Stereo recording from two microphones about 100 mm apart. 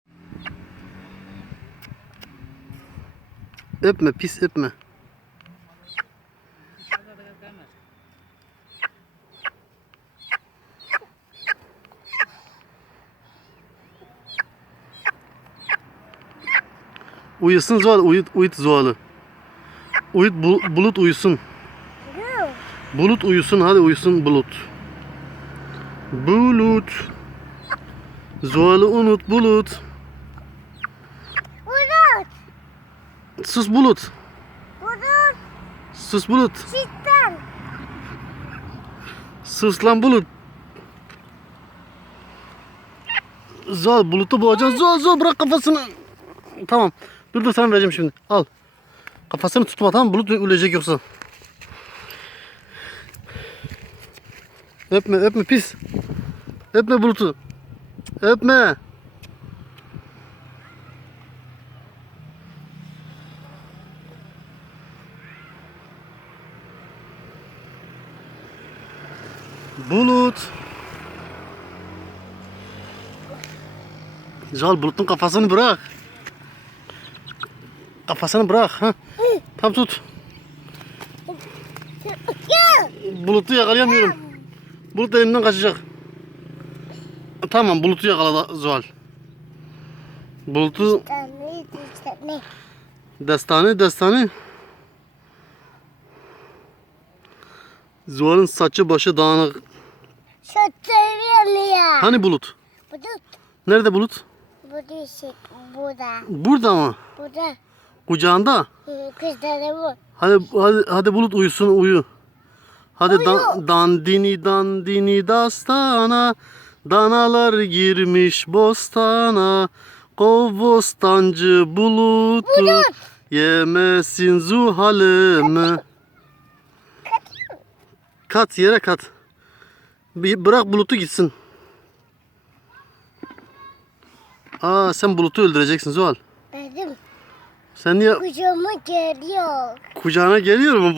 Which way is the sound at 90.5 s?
5° left (ahead or behind).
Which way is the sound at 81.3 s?
65° left (ahead or behind).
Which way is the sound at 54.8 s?
35° left (ahead or behind).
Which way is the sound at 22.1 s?
20° left (ahead or behind).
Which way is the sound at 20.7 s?
Centre (ahead or behind).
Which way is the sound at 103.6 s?
20° left (ahead or behind).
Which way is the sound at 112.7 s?
20° left (ahead or behind).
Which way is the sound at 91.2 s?
25° left (ahead or behind).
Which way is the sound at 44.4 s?
55° left (ahead or behind).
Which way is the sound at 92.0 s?
35° left (ahead or behind).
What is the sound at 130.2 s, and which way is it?
Speech, 25° left (ahead or behind).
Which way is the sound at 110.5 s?
20° left (ahead or behind).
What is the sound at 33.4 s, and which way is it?
Speech, centre (ahead or behind).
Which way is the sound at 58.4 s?
15° left (ahead or behind).